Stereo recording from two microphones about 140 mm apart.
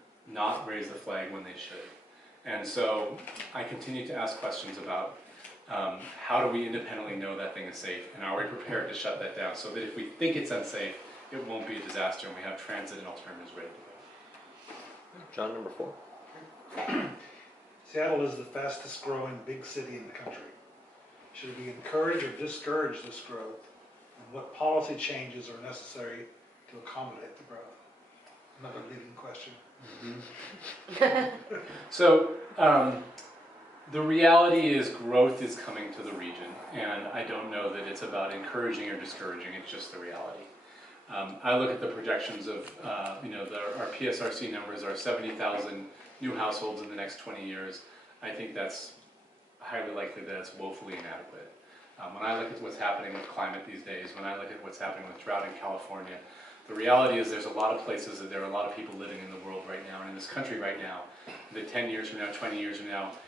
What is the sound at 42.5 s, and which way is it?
Speech, centre (ahead or behind).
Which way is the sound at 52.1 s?
5° left (ahead or behind).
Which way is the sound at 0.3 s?
Centre (ahead or behind).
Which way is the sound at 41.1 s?
Centre (ahead or behind).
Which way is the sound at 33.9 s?
Centre (ahead or behind).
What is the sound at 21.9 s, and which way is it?
Speech, 10° left (ahead or behind).